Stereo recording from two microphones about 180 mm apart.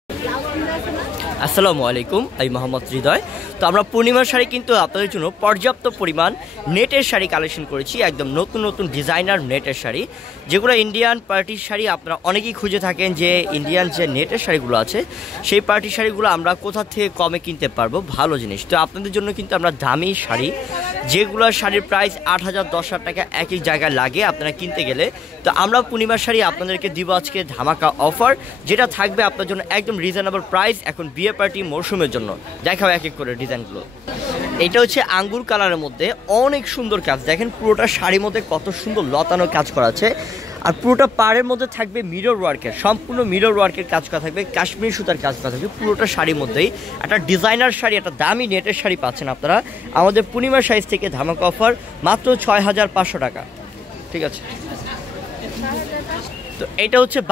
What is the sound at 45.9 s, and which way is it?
A man's voice, centre (ahead or behind).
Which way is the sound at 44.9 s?
20° right (ahead or behind).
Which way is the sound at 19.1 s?
5° right (ahead or behind).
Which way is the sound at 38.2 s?
5° right (ahead or behind).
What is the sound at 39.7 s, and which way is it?
Speech, 20° right (ahead or behind).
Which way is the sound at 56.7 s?
5° right (ahead or behind).